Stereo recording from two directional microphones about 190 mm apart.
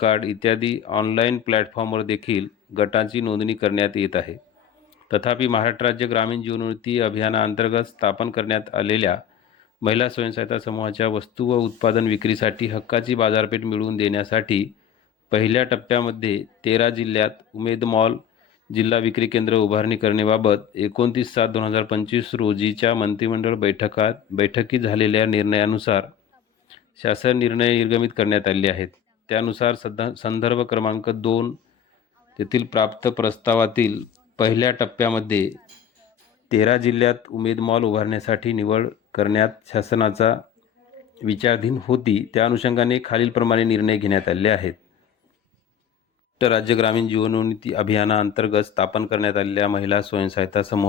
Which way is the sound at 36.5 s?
35° left (ahead or behind).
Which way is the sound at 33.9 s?
20° left (ahead or behind).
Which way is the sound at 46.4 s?
30° left (ahead or behind).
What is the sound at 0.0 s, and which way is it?
Speech, 30° left (ahead or behind).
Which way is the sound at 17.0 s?
30° left (ahead or behind).